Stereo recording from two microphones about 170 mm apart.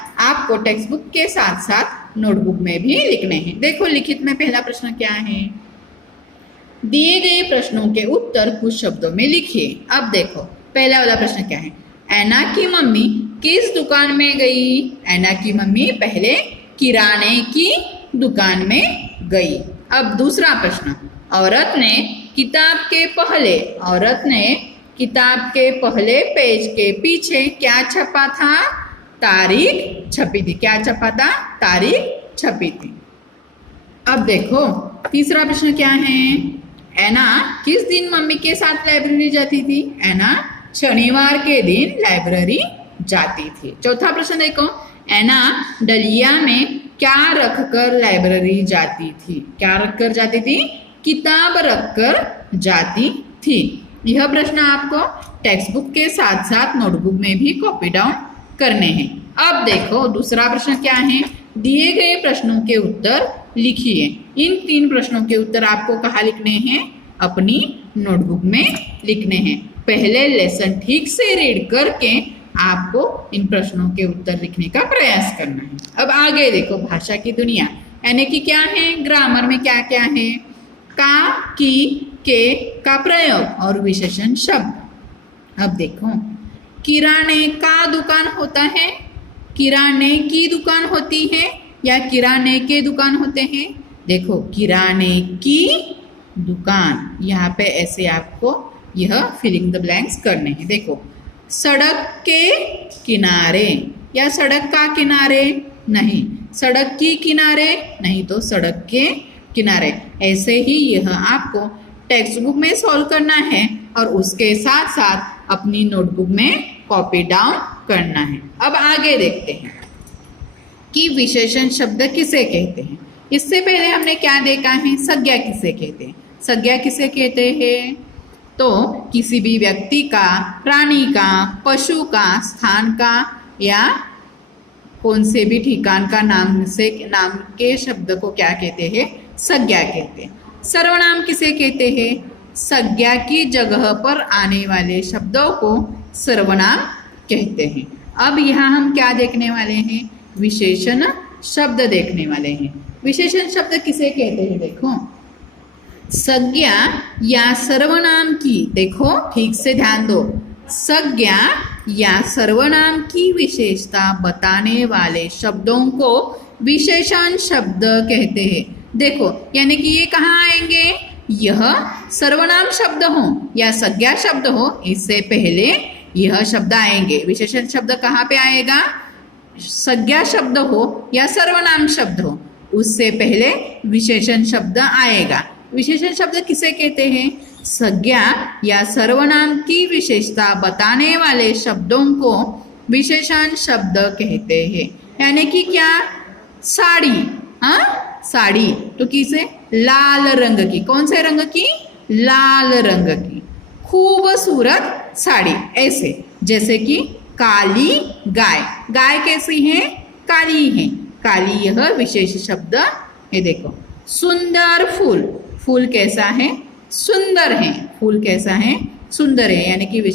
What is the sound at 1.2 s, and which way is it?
A woman's voice, 65° left (ahead or behind).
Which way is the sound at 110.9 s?
70° left (ahead or behind).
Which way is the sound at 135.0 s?
65° left (ahead or behind).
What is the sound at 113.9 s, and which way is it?
A woman's voice, 55° left (ahead or behind).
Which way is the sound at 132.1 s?
70° left (ahead or behind).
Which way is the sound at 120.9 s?
65° left (ahead or behind).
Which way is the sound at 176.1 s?
60° left (ahead or behind).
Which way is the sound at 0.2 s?
60° left (ahead or behind).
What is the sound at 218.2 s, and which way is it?
A woman's voice, 80° left.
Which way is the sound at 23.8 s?
55° left (ahead or behind).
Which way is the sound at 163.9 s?
65° left (ahead or behind).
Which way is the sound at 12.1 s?
60° left (ahead or behind).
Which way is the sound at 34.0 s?
55° left (ahead or behind).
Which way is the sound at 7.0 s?
45° left (ahead or behind).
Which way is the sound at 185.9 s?
65° left (ahead or behind).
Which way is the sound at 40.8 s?
50° left (ahead or behind).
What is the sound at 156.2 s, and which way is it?
A woman's voice, 60° left (ahead or behind).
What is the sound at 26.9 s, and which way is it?
A woman's voice, 50° left (ahead or behind).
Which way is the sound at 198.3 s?
65° left (ahead or behind).